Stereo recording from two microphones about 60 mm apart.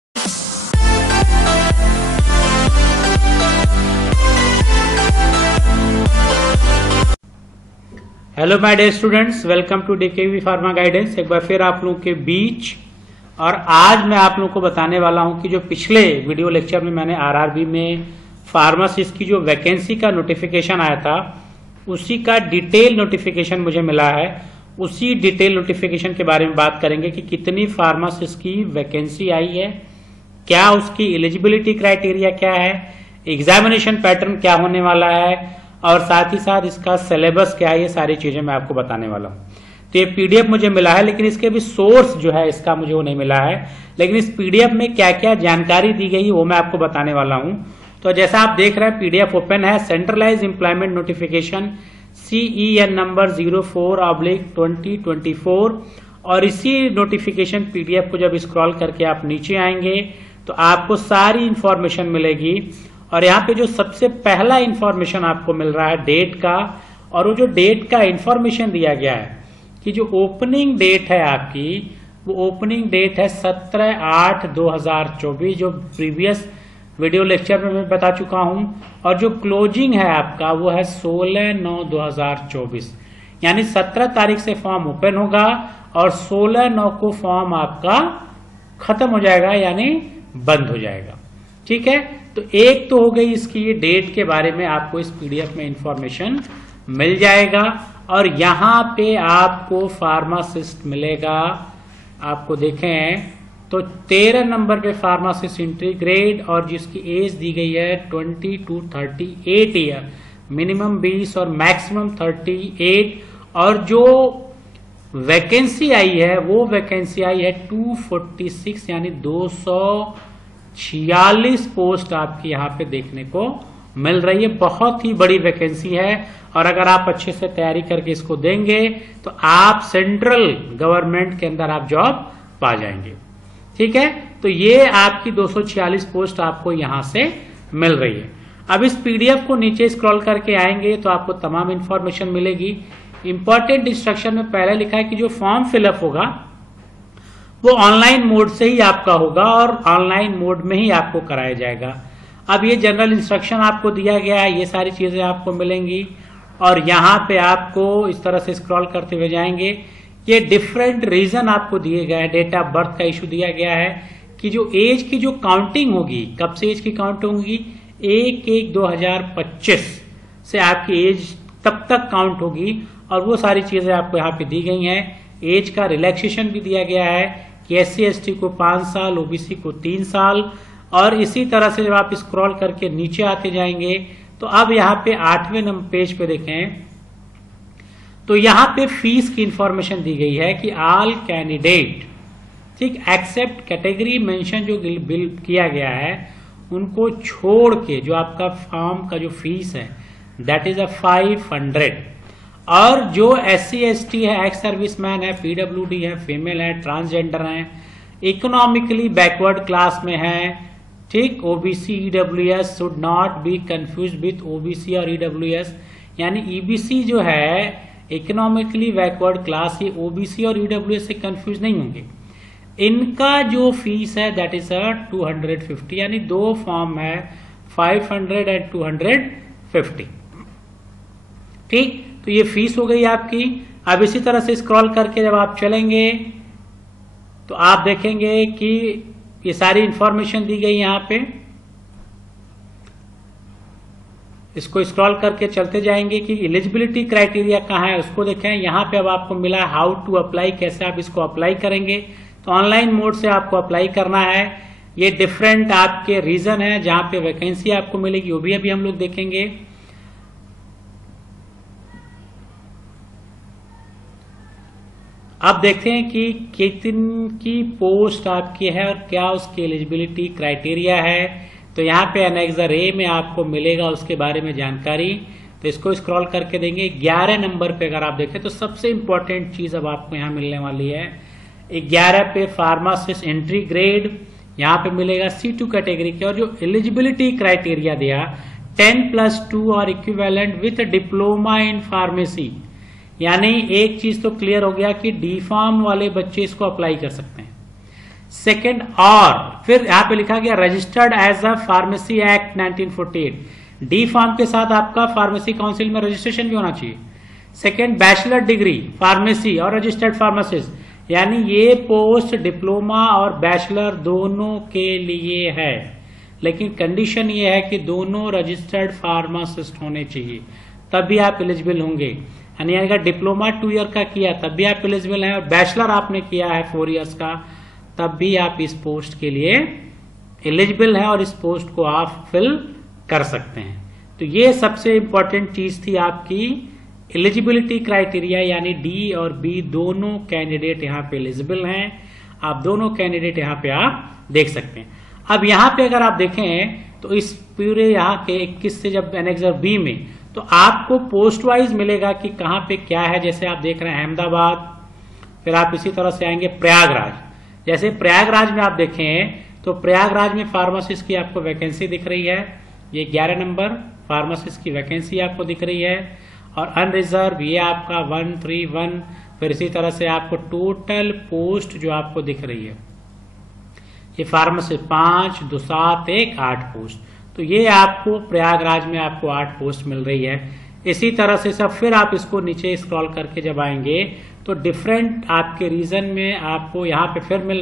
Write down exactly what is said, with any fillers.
Hello my dear students, welcome to डीकेवी pharma guidance. एक बार फिर आप लोगों के बीच, और आज मैं आप लोगों को बताने वाला हूं कि जो पिछले वीडियो लेक्चर में मैंने आरआरबी में फार्मासिस्ट की जो वैकेंसी का नोटिफिकेशन आया था उसी का डिटेल नोटिफिकेशन मुझे मिला है। उसी डिटेल नोटिफिकेशन के बारे में बात करेंगे कि कितनी फार्मासिस्ट की वैकेंसी आई है, क्या उसकी एलिजिबिलिटी क्राइटेरिया क्या है, एग्जामिनेशन पैटर्न क्या होने वाला है, और साथ ही साथ इसका सिलेबस क्या है। ये सारी चीजें मैं आपको बताने वाला हूं। तो ये पीडीएफ मुझे मिला है, लेकिन इसके भी सोर्स जो है इसका मुझे वो नहीं मिला है। लेकिन इस पीडीएफ में क्या क्या जानकारी दी गई वो मैं आपको बताने वाला हूं। तो जैसा आप देख रहे हैं पीडीएफ ओपन है। Centralise employment notification CEN number zero four oblique twenty twenty four, और इसी नोटिफिकेशन पीडीएफ को जब स्क्रॉल करके आप नीचे आएंगे तो आपको सारी इंफॉर्मेशन मिलेगी। और यहाँ पे जो सबसे पहला इंफॉर्मेशन आपको मिल रहा है डेट का, और वो जो डेट का इंफॉर्मेशन दिया गया है कि जो ओपनिंग डेट है आपकी, वो ओपनिंग डेट है सत्रह आठ दो हजार चौबीस, जो प्रीवियस वीडियो लेक्चर में मैं बता चुका हूं। और जो क्लोजिंग है आपका वो है सोलह नौ दो हजार चौबीस, यानी सत्रह तारीख से फॉर्म ओपन होगा और सोलह नौ को फॉर्म आपका खत्म हो जाएगा, यानी बंद हो जाएगा। ठीक है, तो एक तो हो गई इसकी ये डेट के बारे में आपको इस पीडीएफ में इंफॉर्मेशन मिल जाएगा। और यहां पे आपको फार्मासिस्ट मिलेगा, आपको देखें तो तेरह नंबर पे फार्मासिस्ट एंट्री ग्रेड, और जिसकी एज दी गई है twenty two thirty eight year, minimum बीस और मैक्सिमम थर्टी एट। और जो वैकेंसी आई है वो वैकेंसी आई है टू फोर्टी सिक्स, यानी दो सौ छियालीस पोस्ट आपकी यहाँ पे देखने को मिल रही है। बहुत ही बड़ी वैकेंसी है, और अगर आप अच्छे से तैयारी करके इसको देंगे तो आप सेंट्रल गवर्नमेंट के अंदर आप जॉब पा जाएंगे। ठीक है, तो ये आपकी दो सौ छियालीस पोस्ट आपको यहां से मिल रही है। अब इस पीडीएफ को नीचे स्क्रॉल करके आएंगे तो आपको तमाम इंफॉर्मेशन मिलेगी। इंपॉर्टेंट इंस्ट्रक्शन में पहले लिखा है कि जो फॉर्म फिलअप होगा वो ऑनलाइन मोड से ही आपका होगा, और ऑनलाइन मोड में ही आपको कराया जाएगा। अब ये जनरल इंस्ट्रक्शन आपको दिया गया है, ये सारी चीजें आपको मिलेंगी। और यहाँ पे आपको इस तरह से स्क्रॉल करते हुए जाएंगे, ये डिफरेंट रीजन आपको दिए गए हैं। डेट ऑफ बर्थ का इशू दिया गया है कि जो एज की जो काउंटिंग होगी, कब से एज की काउंटिंग होगी, एक एक दो हजार पच्चीस से आपकी एज तब तक काउंट होगी, और वो सारी चीजें आपको यहाँ पे दी गई हैं। एज का रिलैक्सेशन भी दिया गया है कि एस सी एस टी को पांच साल, ओबीसी को तीन साल। और इसी तरह से जब आप स्क्रॉल करके नीचे आते जाएंगे तो अब यहाँ पे आठवें नंबर पेज पे देखें तो यहाँ पे फीस की इंफॉर्मेशन दी गई है कि ऑल कैंडिडेट, ठीक, एक्सेप्ट कैटेगरी मेंशन जो बिल किया गया है उनको छोड़ के जो आपका फॉर्म का जो फीस है that is a five hundred. और जो एस सी एस टी है, एक्स सर्विसमैन है, पीडब्ल्यूडी है, फीमेल है, ट्रांसजेंडर है, इकोनॉमिकली बैकवर्ड क्लास में है, ठीक, OBC EWS should not be confuse with OBC और ईडब्ल्यूएस, यानी ईबीसी जो है इकोनॉमिकली बैकवर्ड क्लास, ये ओबीसी और ईडब्ल्यूएस से कंफ्यूज नहीं होंगे। इनका जो फीस है that is a two hundred fifty, यानी दो फॉर्म है, five hundred and two hundred fifty, ठीक। तो ये फीस हो गई आपकी। अब इसी तरह से स्क्रॉल करके जब आप चलेंगे तो आप देखेंगे कि ये सारी इंफॉर्मेशन दी गई यहां पे। इसको स्क्रॉल करके चलते जाएंगे कि एलिजिबिलिटी क्राइटेरिया कहाँ है उसको देखें। यहाँ पे अब आपको मिला है हाउ टू अप्लाई, कैसे आप इसको अप्लाई करेंगे। तो ऑनलाइन मोड से आपको अप्लाई करना है। ये डिफरेंट आपके रीजन है जहां पे वैकेंसी आपको मिलेगी, वो भी अभी हम लोग देखेंगे। अब देखते हैं कि कितनी पोस्ट आपकी है और क्या उसकी एलिजिबिलिटी क्राइटेरिया है। तो यहाँ पे एनेक्सर ए में आपको मिलेगा उसके बारे में जानकारी। तो इसको स्क्रॉल करके देंगे। ग्यारह नंबर पे अगर आप देखें तो सबसे इंपॉर्टेंट चीज अब आपको यहाँ मिलने वाली है। ग्यारह पे फार्मासिस्ट एंट्री ग्रेड यहाँ पे मिलेगा सी टू कैटेगरी के, और जो एलिजिबिलिटी क्राइटेरिया दिया टेन प्लस टू और equivalent with diploma in pharmacy, यानी एक चीज तो क्लियर हो गया कि डी फार्म वाले बच्चे इसको अप्लाई कर सकते हैं। सेकंड, और फिर यहां पे लिखा गया registered as a pharmacy act nineteen forty eight, D pharm के साथ आपका फार्मेसी काउंसिल में रजिस्ट्रेशन भी होना चाहिए। सेकंड, बैचलर डिग्री फार्मेसी और रजिस्टर्ड फार्मासिस्ट, यानी ये पोस्ट डिप्लोमा और बैचलर दोनों के लिए है, लेकिन कंडीशन ये है कि दोनों रजिस्टर्ड फार्मासिस्ट होने चाहिए, तभी आप एलिजिबल होंगे। यानी अगर डिप्लोमा टू ईयर का किया तब भी आप एलिजिबल हैं, और बैचलर आपने किया है फोर इयर्स का तब भी आप इस पोस्ट के लिए एलिजिबल हैं और इस पोस्ट को आप फिल कर सकते हैं। तो ये सबसे इंपॉर्टेंट चीज थी आपकी एलिजिबिलिटी क्राइटेरिया, यानी डी और बी दोनों कैंडिडेट यहाँ पे एलिजिबल हैं। आप दोनों कैंडिडेट यहाँ पे आप देख सकते हैं। अब यहाँ पे अगर आप देखें तो इस पूरे यहाँ के इक्कीस से जब एनेक्सर बी में, तो आपको पोस्ट वाइज मिलेगा कि कहाँ पे क्या है। जैसे आप देख रहे हैं अहमदाबाद, फिर आप इसी तरह से आएंगे प्रयागराज। जैसे प्रयागराज में आप देखें तो प्रयागराज में फार्मासिस्ट की आपको वैकेंसी दिख रही है, ये ग्यारह नंबर फार्मासिस्ट की वैकेंसी आपको दिख रही है, और अनरिजर्व ये आपका वन थ्री वन, फिर इसी तरह से आपको टोटल पोस्ट जो आपको दिख रही है ये फार्मेसी पांच दो सात एक आठ पोस्ट, तो ये आपको प्रयागराज में आपको आठ पोस्ट मिल रही है। इसी तरह से सब फिर आप इसको नीचे स्क्रॉल करके जब आएंगे तो डिफरेंट आपके रीजन में आपको यहाँ पे फिर मिल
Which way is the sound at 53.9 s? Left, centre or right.
Centre.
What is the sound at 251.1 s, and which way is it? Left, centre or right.
A man's voice, centre.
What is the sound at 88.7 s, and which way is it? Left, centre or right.
A man's voice, centre.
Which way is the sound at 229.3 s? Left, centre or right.
Centre.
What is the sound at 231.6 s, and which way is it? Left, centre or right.
Speech, centre.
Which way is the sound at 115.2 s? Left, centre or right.
Centre.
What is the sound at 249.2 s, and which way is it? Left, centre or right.
Speech, centre.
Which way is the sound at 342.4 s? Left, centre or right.
Centre.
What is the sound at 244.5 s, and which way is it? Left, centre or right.
A woman's voice, centre.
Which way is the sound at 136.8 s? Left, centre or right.
Centre.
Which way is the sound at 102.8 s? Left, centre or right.
Centre.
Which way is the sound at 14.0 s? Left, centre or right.
Centre.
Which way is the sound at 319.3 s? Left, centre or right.
Centre.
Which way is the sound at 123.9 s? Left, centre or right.
Centre.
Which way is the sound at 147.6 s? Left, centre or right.
Centre.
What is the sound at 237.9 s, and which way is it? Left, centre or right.
A woman's voice, centre.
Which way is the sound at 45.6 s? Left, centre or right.
Centre.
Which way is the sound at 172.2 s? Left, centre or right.
Centre.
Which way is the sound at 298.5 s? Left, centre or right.
Centre.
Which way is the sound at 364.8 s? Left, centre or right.
Centre.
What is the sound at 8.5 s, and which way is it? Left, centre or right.
A man's voice, centre.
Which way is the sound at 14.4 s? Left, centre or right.
Centre.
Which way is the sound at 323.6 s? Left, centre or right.
Centre.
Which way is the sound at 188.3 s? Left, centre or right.
Centre.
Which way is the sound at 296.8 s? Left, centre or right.
Centre.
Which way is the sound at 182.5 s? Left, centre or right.
Centre.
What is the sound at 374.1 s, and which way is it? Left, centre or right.
A man's voice, centre.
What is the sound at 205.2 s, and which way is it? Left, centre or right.
A man's voice, centre.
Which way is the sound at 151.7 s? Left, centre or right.
Right.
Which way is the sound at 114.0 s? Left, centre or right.
Centre.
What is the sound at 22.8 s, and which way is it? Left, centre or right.
A man's voice, centre.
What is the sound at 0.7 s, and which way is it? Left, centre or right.
Music, centre.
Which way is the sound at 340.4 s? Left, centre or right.
Centre.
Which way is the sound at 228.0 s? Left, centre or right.
Centre.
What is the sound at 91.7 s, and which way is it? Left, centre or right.
A man's voice, centre.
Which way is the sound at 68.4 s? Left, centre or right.
Centre.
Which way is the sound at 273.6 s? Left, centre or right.
Centre.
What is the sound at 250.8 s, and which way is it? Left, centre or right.
A man's voice, centre.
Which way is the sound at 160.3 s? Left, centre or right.
Centre.